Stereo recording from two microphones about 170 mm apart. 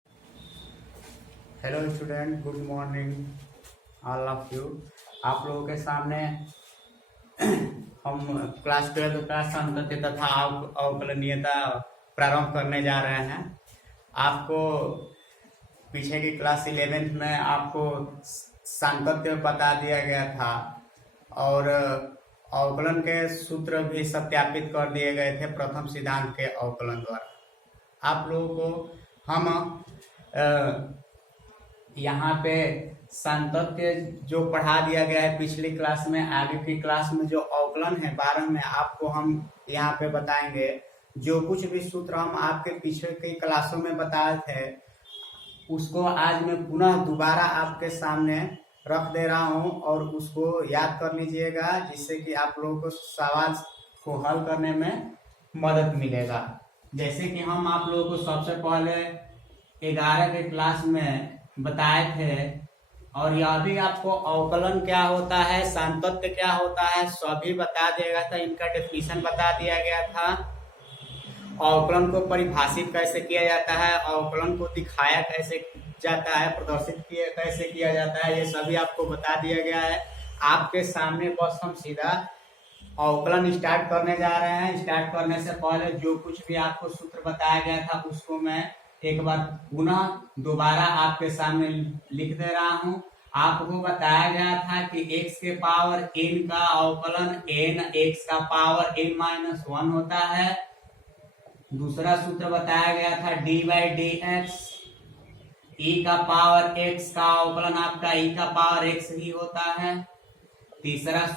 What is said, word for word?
Hello student, good morning all of you. आप लोगों के सामने हम क्लास ट्वेल्थ का संतति तथा अवकलनीयता प्रारंभ करने जा रहे हैं। आपको पीछे की क्लास इलेवेंथ में आपको सांतत्य बता दिया गया था और अवकलन के सूत्र भी सत्यापित कर दिए गए थे प्रथम सिद्धांत के अवकलन द्वारा। आप लोगों को हम यहाँ पे सांतत्य जो पढ़ा दिया गया है पिछली क्लास में, आगे की क्लास में जो अवकलन है बारह में आपको हम यहाँ पे बताएंगे। जो कुछ भी सूत्र हम आपके पीछे की क्लासों में बताए थे उसको आज मैं पुनः दोबारा आपके सामने रख दे रहा हूँ और उसको याद कर लीजिएगा, जिससे कि आप लोगों को सवाल को हल करने में मदद मिलेगा। जैसे कि हम आप लोगों को सबसे पहले ग्यारह के क्लास में बताए थे और यह भी आपको अवकलन क्या होता है, सांतत्य क्या होता है सभी बता दिया गया था। इनका डेफिनेशन बता दिया गया था। अवकलन को परिभाषित कैसे किया जाता है, अवकलन को दिखाया कैसे जाता है, प्रदर्शित किया कैसे किया जाता है, ये सभी आपको बता दिया गया है। आपके सामने बस हम सीधा अवकलन स्टार्ट करने जा रहे हैं। स्टार्ट करने से पहले जो कुछ भी आपको सूत्र बताया गया था उसको मैं एक बार पुनः दोबारा आपके सामने लिख दे रहा हूं। आपको बताया गया था कि x के पावर n का अवकलन n x का पावर n माइनस वन होता है। दूसरा सूत्र बताया गया था D by D x, e का पावर x का अवकलन आपका e का पावर x ही होता है। तीसरा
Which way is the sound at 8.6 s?
15° left (ahead or behind).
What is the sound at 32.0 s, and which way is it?
A man's voice, 10° left (ahead or behind).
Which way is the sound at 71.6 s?
5° left (ahead or behind).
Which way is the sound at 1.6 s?
15° left (ahead or behind).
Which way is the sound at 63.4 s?
15° right (ahead or behind).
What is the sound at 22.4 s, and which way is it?
A man's voice, 15° left (ahead or behind).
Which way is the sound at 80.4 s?
5° left (ahead or behind).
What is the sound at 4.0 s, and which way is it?
Speech, 10° left (ahead or behind).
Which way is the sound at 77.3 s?
5° left (ahead or behind).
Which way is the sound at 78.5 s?
5° left (ahead or behind).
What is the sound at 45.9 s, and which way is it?
Speech, 10° left (ahead or behind).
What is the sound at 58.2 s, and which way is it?
A man's voice, 15° right (ahead or behind).